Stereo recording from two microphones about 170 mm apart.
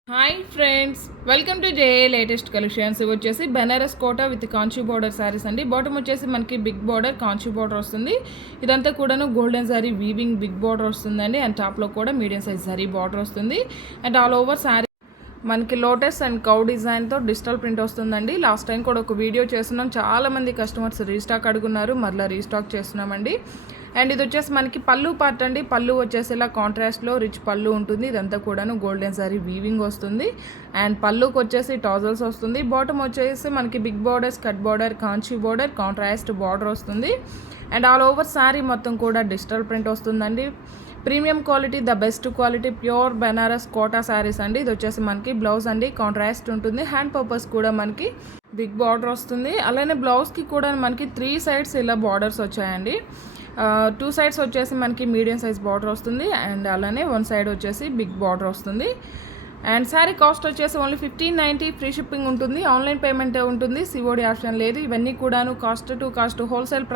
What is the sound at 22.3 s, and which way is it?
A woman's voice, 20° right (ahead or behind).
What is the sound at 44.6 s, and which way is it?
A woman's voice, 20° right (ahead or behind).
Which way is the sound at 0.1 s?
35° right (ahead or behind).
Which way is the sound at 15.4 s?
20° right (ahead or behind).